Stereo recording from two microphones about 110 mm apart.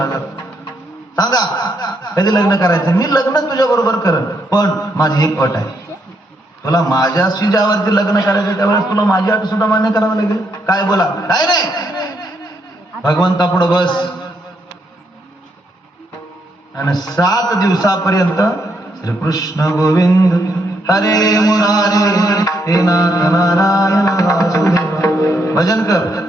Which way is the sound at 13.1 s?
40° left (ahead or behind).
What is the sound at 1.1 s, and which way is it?
A man's voice, 35° left (ahead or behind).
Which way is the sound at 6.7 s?
35° left (ahead or behind).